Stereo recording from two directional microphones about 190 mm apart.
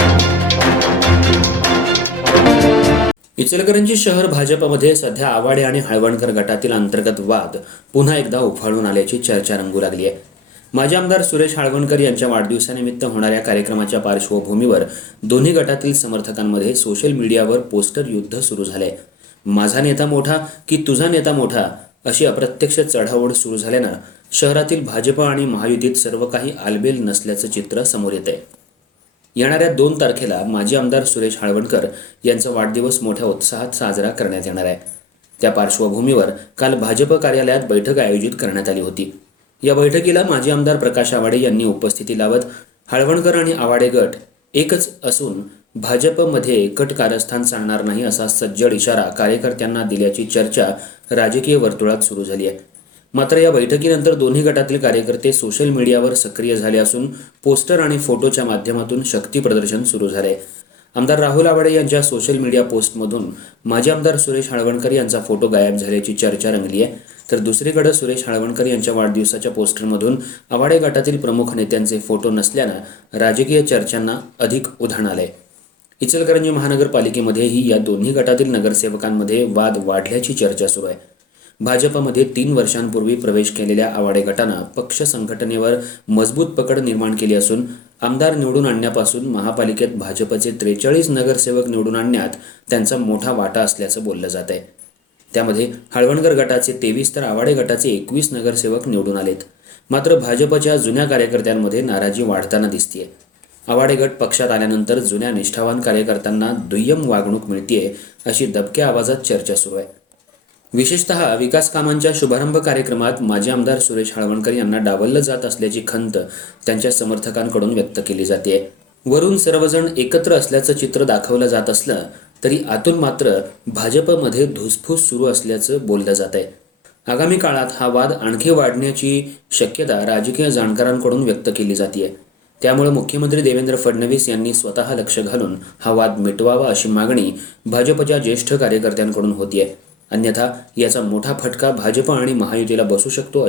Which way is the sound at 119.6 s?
45° left (ahead or behind).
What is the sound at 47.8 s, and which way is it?
Speech, 45° left (ahead or behind).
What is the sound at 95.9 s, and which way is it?
Speech, 45° left (ahead or behind).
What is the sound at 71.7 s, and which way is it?
Speech, 45° left (ahead or behind).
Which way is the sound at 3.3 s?
45° left (ahead or behind).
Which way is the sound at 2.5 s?
Centre (ahead or behind).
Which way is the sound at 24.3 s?
45° left (ahead or behind).